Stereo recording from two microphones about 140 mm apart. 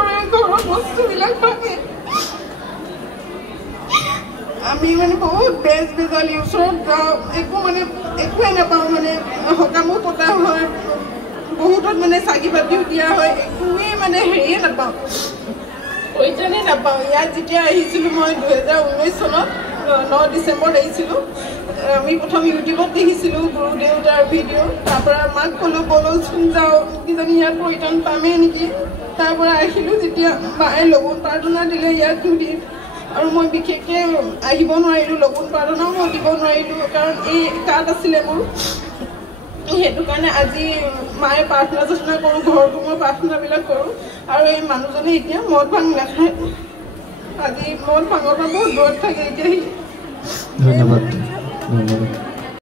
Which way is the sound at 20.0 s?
40° right (ahead or behind).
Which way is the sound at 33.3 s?
45° right (ahead or behind).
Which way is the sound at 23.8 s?
45° right (ahead or behind).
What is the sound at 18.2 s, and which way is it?
A woman's voice, 40° right (ahead or behind).